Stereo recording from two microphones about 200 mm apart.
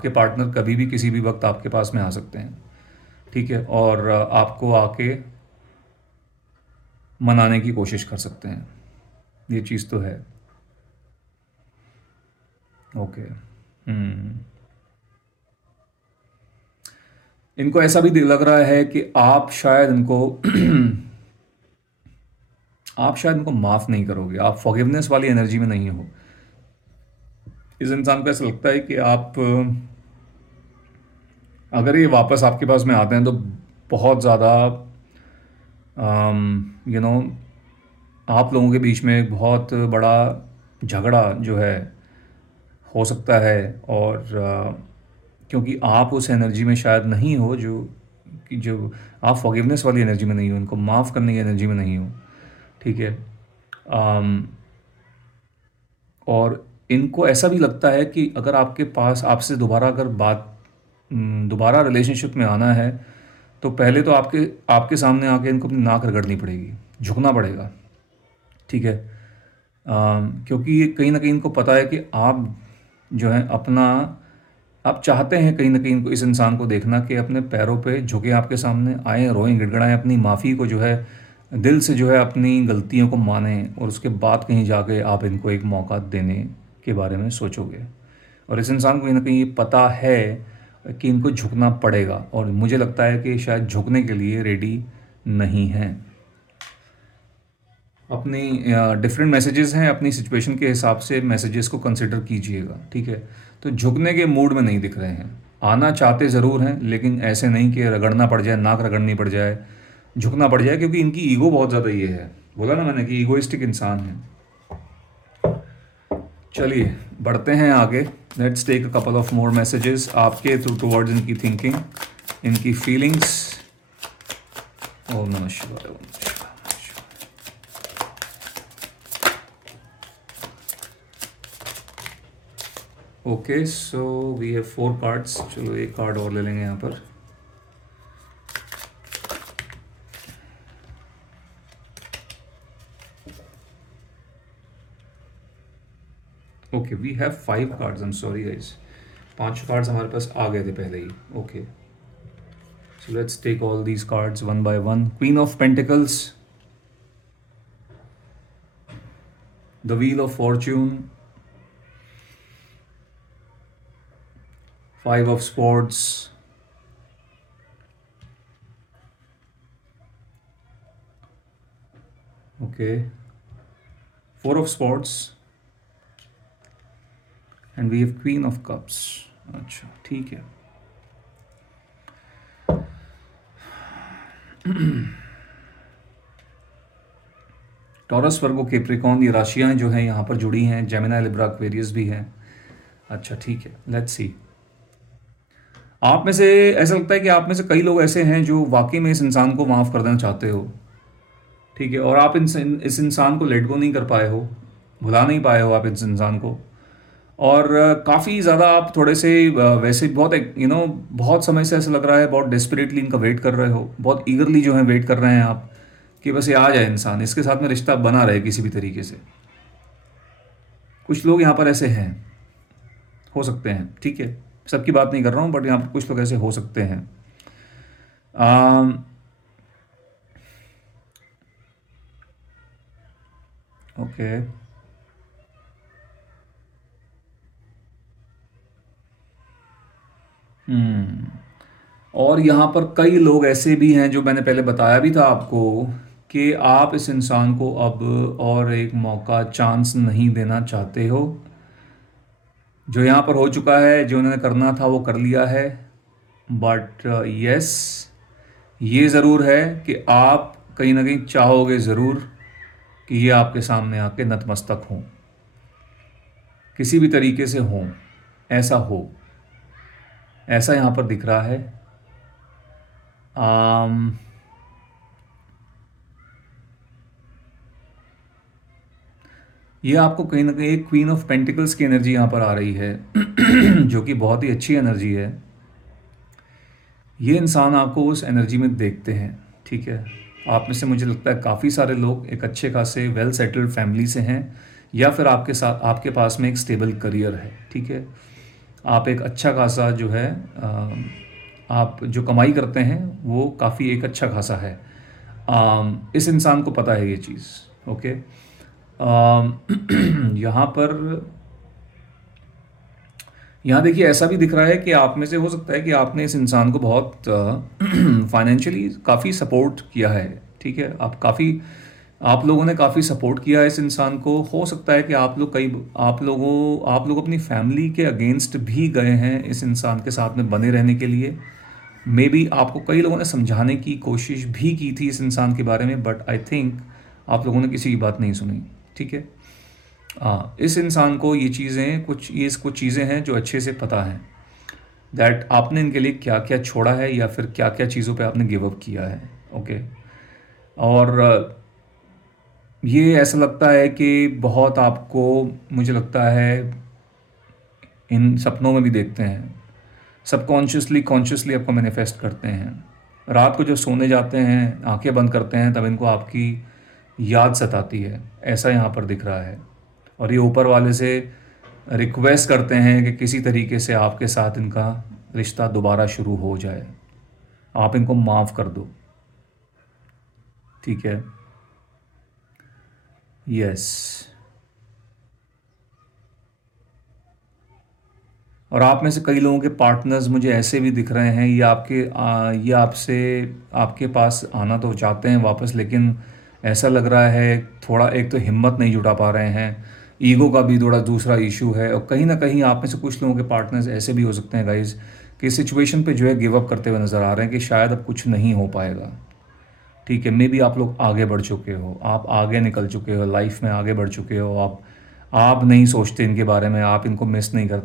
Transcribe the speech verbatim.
आपके पार्टनर कभी भी किसी भी वक्त आपके पास में आ सकते हैं, ठीक है, और आपको आके मनाने की कोशिश कर सकते हैं, ये चीज़ तो है। ओके हम्म इनको ऐसा भी लग रहा है कि आप शायद इनको आप शायद इनको माफ़ नहीं करोगे, आप फॉरगिवनेस वाली एनर्जी में नहीं हो। इस इंसान को ऐसा लगता है कि आप अगर ये वापस आपके पास में आते हैं तो बहुत ज़्यादा यू नो आप लोगों के बीच में एक बहुत बड़ा झगड़ा जो है हो सकता है, और uh, क्योंकि आप उस एनर्जी में शायद नहीं हो जो कि जो आप फॉरगिवनेस वाली एनर्जी में नहीं हो, इनको माफ़ करने की एनर्जी में नहीं हो, ठीक है। um, और इनको ऐसा भी लगता है कि अगर आपके पास आपसे दोबारा अगर बात दोबारा रिलेशनशिप में आना है तो पहले तो आपके आपके सामने आके इनको अपनी नाक रगड़नी पड़ेगी, झुकना पड़ेगा, ठीक है। आ, क्योंकि कहीं ना कहीं इनको पता है कि आप जो है अपना आप चाहते हैं कहीं ना कहीं इनको इस इंसान को देखना कि अपने पैरों पे झुके आपके सामने आए, रोएं गिड़गिड़ाएं, अपनी माफ़ी को जो है दिल से जो है अपनी गलतियों को माने, और उसके बाद कहीं जाके आप इनको एक मौका देने के बारे में सोचोगे। और इस इंसान को कहीं ना कहीं ये पता है कि इनको झुकना पड़ेगा, और मुझे लगता है कि शायद झुकने के लिए रेडी नहीं हैं। अपनी डिफरेंट मैसेजेस हैं, अपनी सिचुएशन के हिसाब से मैसेजेस को कंसिडर कीजिएगा, ठीक है। तो झुकने के मूड में नहीं दिख रहे हैं, आना चाहते ज़रूर हैं लेकिन ऐसे नहीं कि रगड़ना पड़ जाए, नाक रगड़नी पड़ जाए, झुकना पड़ जाए, क्योंकि इनकी ईगो बहुत ज़्यादा ये है, बोला ना मैंने कि ईगोइस्टिक इंसान है। चलिए बढ़ते हैं आगे, let's take a couple of more messages आपके थ्रू टुवर्ड्स इनकी थिंकिंग, इनकी फीलिंग्स। ओम नमः शिवाय, ओम नमः शिवाय। Okay so we have four cards, चलो एक कार्ड और ले लेंगे यहाँ पर। Okay we have five cards, I am sorry guys, पांच कार्ड्स हमारे पास आ गए थे पहले ही। Okay so let's take all these cards one by one. Queen of pentacles, the wheel of Fortune, five of sports, okay four of sports, and we have queen of cups. अच्छा ठीक है। Taurus, वर्गो, Capricorn, ये राशियां जो हैं यहाँ पर जुड़ी हैं, जेमिनी, लिब्रा, एक्वेरियस भी हैं। अच्छा ठीक है, लेट्स सी। आप में से ऐसा लगता है कि आप में से कई लोग ऐसे हैं जो वाकई में इस इंसान को माफ़ कर देना चाहते हो, ठीक है, और आप इस इंसान को लेट गो नहीं कर पाए हो, भुला नहीं पाए हो आप इस इंसान को, और काफ़ी ज़्यादा आप थोड़े से वैसे बहुत यू नो बहुत समय से ऐसा लग रहा है, बहुत डेस्परेटली इनका वेट कर रहे हो, बहुत ईगरली जो है वेट कर रहे हैं आप कि बस ये आ जाए इंसान, इसके साथ में रिश्ता बना रहे किसी भी तरीके से, कुछ लोग यहाँ पर ऐसे हैं, हो सकते हैं, ठीक है, सबकी बात नहीं कर रहा हूँ, बट यहाँ पर कुछ लोग ऐसे हो सकते हैं। आ, ओके हम्म और यहाँ पर कई लोग ऐसे भी हैं जो मैंने पहले बताया भी था आपको कि आप इस इंसान को अब और एक मौका, चांस नहीं देना चाहते हो। जो यहाँ पर हो चुका है, जो उन्होंने करना था वो कर लिया है। बट यस, ये ज़रूर है कि आप कहीं ना कहीं चाहोगे ज़रूर कि ये आपके सामने आके नतमस्तक हों, किसी भी तरीके से हों, ऐसा हो, ऐसा यहाँ पर दिख रहा है। आम, ये आपको कहीं ना कहीं एक क्वीन ऑफ पेंटिकल्स की एनर्जी यहाँ पर आ रही है जो कि बहुत ही अच्छी एनर्जी है। ये इंसान आपको उस एनर्जी में देखते हैं, ठीक है। आप में से मुझे लगता है काफ़ी सारे लोग एक अच्छे खासे वेल सेटल्ड फैमिली से हैं, या फिर आपके साथ आपके पास में एक स्टेबल करियर है, ठीक है। आप एक अच्छा खासा जो है आ, आप जो कमाई करते हैं वो काफ़ी एक अच्छा खासा है। आ, इस इंसान को पता है ये चीज़, ओके। यहाँ पर यहाँ देखिए ऐसा भी दिख रहा है कि आप में से हो सकता है कि आपने इस इंसान को बहुत फाइनेंशियली काफ़ी सपोर्ट किया है, ठीक है। आप काफ़ी आप लोगों ने काफ़ी सपोर्ट किया है इस इंसान को। हो सकता है कि आप लोग कई आप लोगों आप लोग अपनी फैमिली के अगेंस्ट भी गए हैं इस इंसान के साथ में बने रहने के लिए। मे बी आपको कई लोगों ने समझाने की कोशिश भी की थी इस इंसान के बारे में, बट आई थिंक आप लोगों ने किसी की बात नहीं सुनी, ठीक है। हाँ, इस इंसान को ये चीज़ें कुछ ये कुछ चीज़ें हैं जो अच्छे से पता है दैट आपने इनके लिए क्या क्या छोड़ा है या फिर क्या क्या चीज़ों पे आपने गिव अप किया है, ओके। और ये ऐसा लगता है कि बहुत आपको, मुझे लगता है इन सपनों में भी देखते हैं, सबकॉन्शियसली कॉन्शियसली आपको मैनिफेस्ट करते हैं। रात को जब सोने जाते हैं, आंखें बंद करते हैं, तब इनको आपकी याद सताती है, ऐसा यहाँ पर दिख रहा है। और ये ऊपर वाले से रिक्वेस्ट करते हैं कि किसी तरीके से आपके साथ इनका रिश्ता दोबारा शुरू हो जाए, आप इनको माफ़ कर दो, ठीक है। यस, और आप में से कई लोगों के पार्टनर्स मुझे ऐसे भी दिख रहे हैं, ये आपके आ, ये आपसे आपके पास आना तो चाहते हैं वापस, लेकिन ऐसा लग रहा है थोड़ा, एक तो हिम्मत नहीं जुटा पा रहे हैं, ईगो का भी थोड़ा दूसरा इशू है। और कहीं ना कहीं आप में से कुछ लोगों के पार्टनर्स ऐसे भी हो सकते हैं गाइज कि सिचुएशन पे जो है गिव अप करते हुए नज़र आ रहे हैं कि शायद अब कुछ नहीं हो पाएगा, ठीक है। मे बी आप लोग आगे बढ़ चुके हो, आप आगे निकल चुके हो, लाइफ में आगे बढ़ चुके हो, आप आप नहीं सोचते इनके बारे में, आप इनको मिस नहीं करते।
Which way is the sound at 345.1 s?
50° right (ahead or behind).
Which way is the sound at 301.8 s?
50° right (ahead or behind).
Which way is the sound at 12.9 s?
50° right (ahead or behind).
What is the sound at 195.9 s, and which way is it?
Speech, 50° right (ahead or behind).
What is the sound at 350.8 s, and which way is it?
Speech, 50° right (ahead or behind).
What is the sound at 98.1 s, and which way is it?
A man's voice, 55° right (ahead or behind).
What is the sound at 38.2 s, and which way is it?
Speech, 50° right (ahead or behind).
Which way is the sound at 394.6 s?
45° right (ahead or behind).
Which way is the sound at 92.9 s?
50° right (ahead or behind).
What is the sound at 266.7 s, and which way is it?
Speech, 50° right (ahead or behind).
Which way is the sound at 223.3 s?
50° right (ahead or behind).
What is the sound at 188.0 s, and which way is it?
Speech, 50° right (ahead or behind).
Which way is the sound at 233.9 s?
45° right (ahead or behind).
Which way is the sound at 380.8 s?
50° right (ahead or behind).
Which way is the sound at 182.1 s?
50° right (ahead or behind).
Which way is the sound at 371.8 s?
50° right (ahead or behind).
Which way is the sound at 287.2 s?
50° right (ahead or behind).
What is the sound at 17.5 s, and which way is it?
Speech, 50° right (ahead or behind).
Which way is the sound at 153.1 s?
55° right (ahead or behind).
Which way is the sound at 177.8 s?
50° right (ahead or behind).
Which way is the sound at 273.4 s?
50° right (ahead or behind).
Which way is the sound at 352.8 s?
50° right (ahead or behind).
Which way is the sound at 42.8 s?
50° right (ahead or behind).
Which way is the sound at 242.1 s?
55° right (ahead or behind).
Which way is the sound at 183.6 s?
50° right (ahead or behind).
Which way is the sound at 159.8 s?
55° right (ahead or behind).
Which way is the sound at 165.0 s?
55° right (ahead or behind).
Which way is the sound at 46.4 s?
50° right (ahead or behind).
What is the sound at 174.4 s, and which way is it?
Speech, 50° right (ahead or behind).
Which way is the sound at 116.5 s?
50° right (ahead or behind).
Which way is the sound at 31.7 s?
45° right (ahead or behind).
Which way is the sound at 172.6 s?
50° right (ahead or behind).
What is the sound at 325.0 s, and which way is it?
Speech, 50° right (ahead or behind).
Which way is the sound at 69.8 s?
50° right (ahead or behind).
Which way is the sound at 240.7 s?
50° right (ahead or behind).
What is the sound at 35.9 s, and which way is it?
Speech, 50° right (ahead or behind).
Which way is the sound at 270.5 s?
50° right (ahead or behind).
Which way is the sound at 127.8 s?
15° right (ahead or behind).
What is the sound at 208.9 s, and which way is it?
Speech, 50° right (ahead or behind).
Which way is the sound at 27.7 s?
50° right (ahead or behind).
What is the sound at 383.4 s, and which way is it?
Speech, 50° right (ahead or behind).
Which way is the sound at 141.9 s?
35° right (ahead or behind).